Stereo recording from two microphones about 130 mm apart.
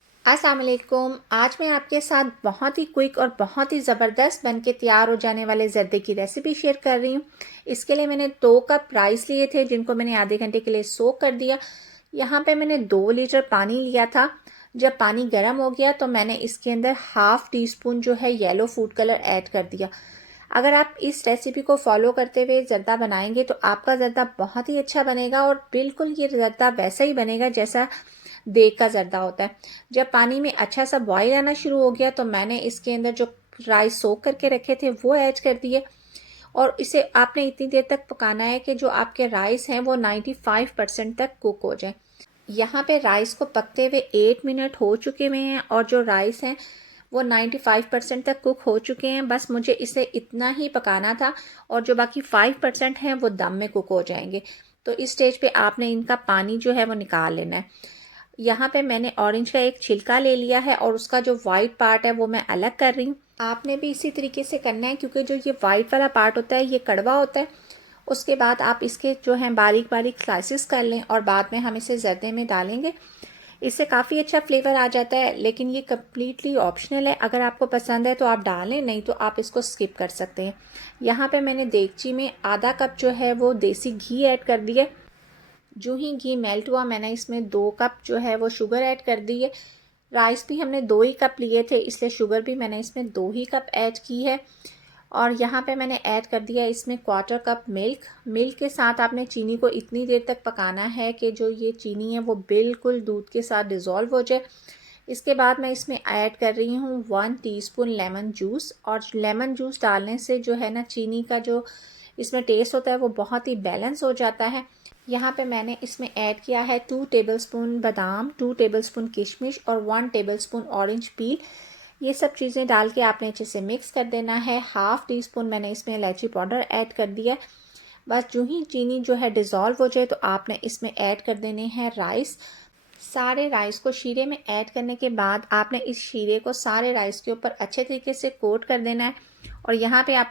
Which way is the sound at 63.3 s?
30° right (ahead or behind).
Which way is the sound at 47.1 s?
35° right (ahead or behind).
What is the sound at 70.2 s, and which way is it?
Speech, 20° right (ahead or behind).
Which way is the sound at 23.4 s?
25° right (ahead or behind).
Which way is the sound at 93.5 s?
30° right (ahead or behind).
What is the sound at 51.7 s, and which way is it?
Speech, 15° right (ahead or behind).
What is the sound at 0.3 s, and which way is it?
Speech, 30° right (ahead or behind).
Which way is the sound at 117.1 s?
30° right (ahead or behind).